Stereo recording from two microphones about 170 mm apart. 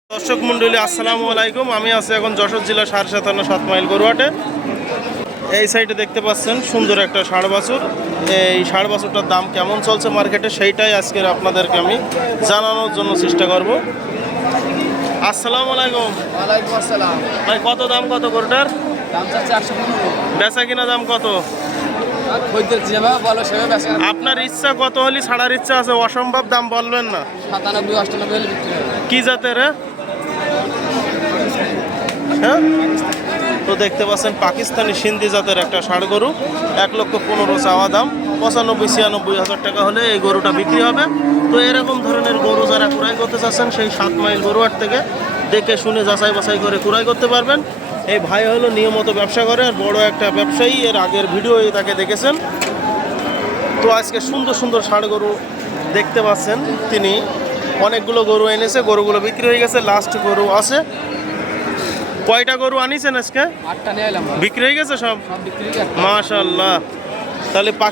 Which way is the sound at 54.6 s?
30° left (ahead or behind).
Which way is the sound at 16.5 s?
45° right (ahead or behind).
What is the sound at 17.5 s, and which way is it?
A man's voice, 5° right (ahead or behind).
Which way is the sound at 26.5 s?
25° right (ahead or behind).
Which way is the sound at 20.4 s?
5° right (ahead or behind).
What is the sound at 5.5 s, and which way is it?
A man's voice, 15° right (ahead or behind).